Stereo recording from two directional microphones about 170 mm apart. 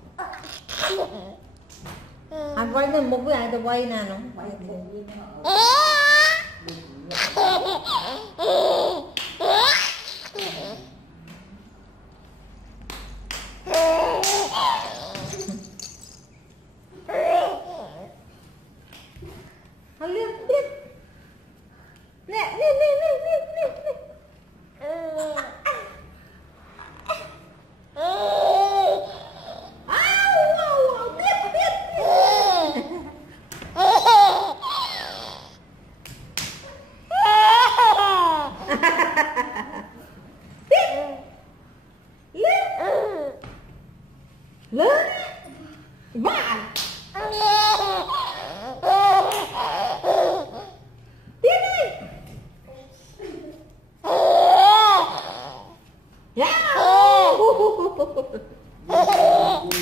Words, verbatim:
Anh quay lên một cái ai tao quay nè nó. Lihat, lihat. Nih, nih, nih, nih, nih, nih, nih. Lớn vãi tiếp đi yeah.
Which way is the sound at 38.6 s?
15° right (ahead or behind).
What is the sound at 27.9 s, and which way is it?
Laughter, 5° right (ahead or behind).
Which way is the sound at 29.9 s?
25° right (ahead or behind).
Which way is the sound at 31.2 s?
20° right (ahead or behind).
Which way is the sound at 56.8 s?
30° left (ahead or behind).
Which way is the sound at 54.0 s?
10° left (ahead or behind).